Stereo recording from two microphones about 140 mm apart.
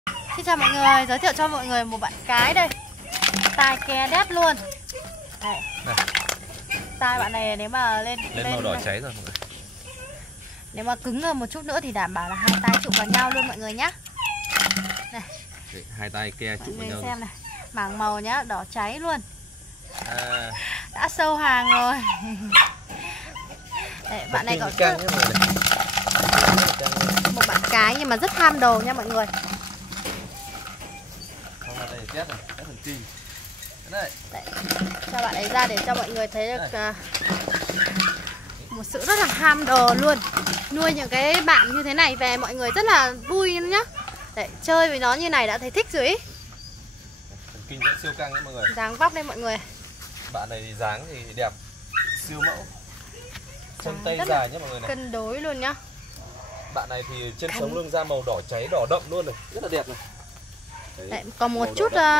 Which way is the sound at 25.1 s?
10° right (ahead or behind).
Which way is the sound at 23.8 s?
5° left (ahead or behind).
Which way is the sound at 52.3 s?
15° right (ahead or behind).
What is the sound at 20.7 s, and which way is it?
Speech, 5° left (ahead or behind).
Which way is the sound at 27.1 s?
5° right (ahead or behind).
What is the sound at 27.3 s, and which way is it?
Speech, 15° left (ahead or behind).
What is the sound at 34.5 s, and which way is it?
Speech, 15° right (ahead or behind).